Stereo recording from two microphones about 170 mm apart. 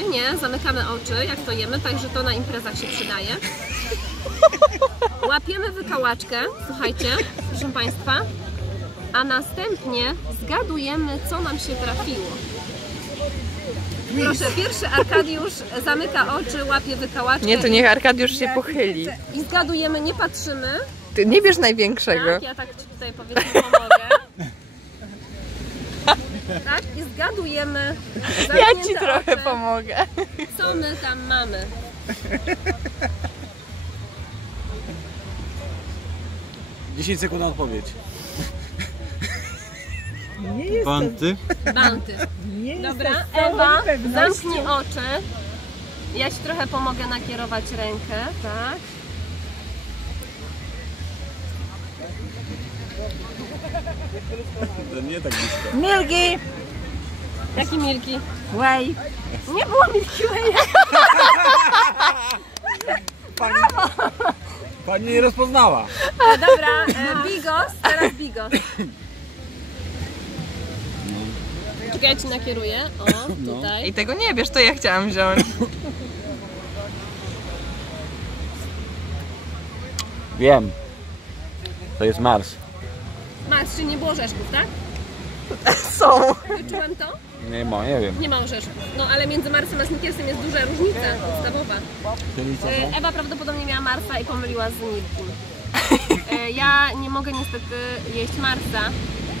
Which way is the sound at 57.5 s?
50° left (ahead or behind).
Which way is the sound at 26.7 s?
15° left (ahead or behind).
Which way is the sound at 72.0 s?
30° left (ahead or behind).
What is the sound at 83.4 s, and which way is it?
Speech, 55° left (ahead or behind).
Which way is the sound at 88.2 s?
65° left (ahead or behind).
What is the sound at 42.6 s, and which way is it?
Speech, 60° left (ahead or behind).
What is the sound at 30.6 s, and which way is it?
Speech, 70° left (ahead or behind).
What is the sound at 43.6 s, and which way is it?
Speech, 20° left (ahead or behind).